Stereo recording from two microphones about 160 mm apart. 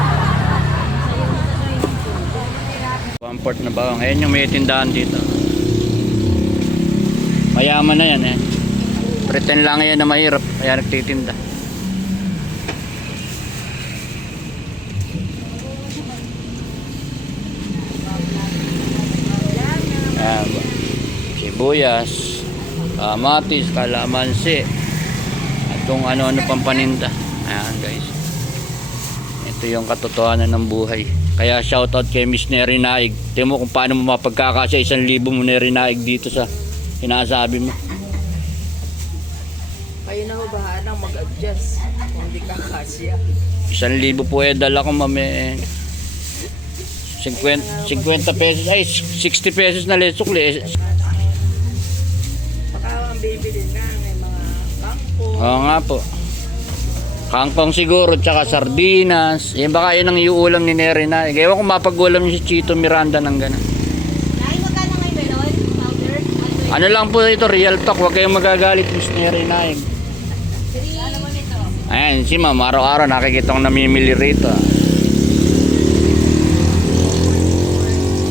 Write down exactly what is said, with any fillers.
Comfort na ba? Ngayon yung may tindahan dito. Mayaman na yan eh. Pretend lang yan na mahirap. Kaya nagtitinda. Ayan, sibuyas, kamatis, kalamansi, at kung ano-ano pang paninda. Ayan guys, ito yung katotohanan ng buhay. Kaya shoutout kay Miss Neri Naig. Tingnan mo kung paano mo mapagkakasya isang libo mo Neri Naig dito sa sinasabi mo. Kayo na ho bahalang mag-adjust kung hindi kakasya. Isang libo po eh dala ko mami. fifty pesos ay sixty pesos na lesukli. Baka ang bibili na may mga kangkong. Oo nga po. Kangkong siguro tsaka sardinas. Yan baka yun ang iuulam ni Neri na. Ewan ko mapag-ulam niya si Chito Miranda ng gano'n. Nay, magkano ngayon meron? Powder? Ano lang po ito, real talk. Huwag kayong magagalit Miss Neri na. Ano mo nito? Ayan, si ma'am, araw-araw nakikita kong namimili rito.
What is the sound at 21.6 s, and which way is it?
Speech, 25° left (ahead or behind).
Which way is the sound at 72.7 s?
25° left (ahead or behind).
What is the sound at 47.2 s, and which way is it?
Speech, 35° left (ahead or behind).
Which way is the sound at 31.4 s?
35° left (ahead or behind).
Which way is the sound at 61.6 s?
30° left (ahead or behind).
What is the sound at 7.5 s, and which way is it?
Speech, 50° left (ahead or behind).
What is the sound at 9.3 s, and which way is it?
Speech, 20° left (ahead or behind).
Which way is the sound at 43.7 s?
30° left (ahead or behind).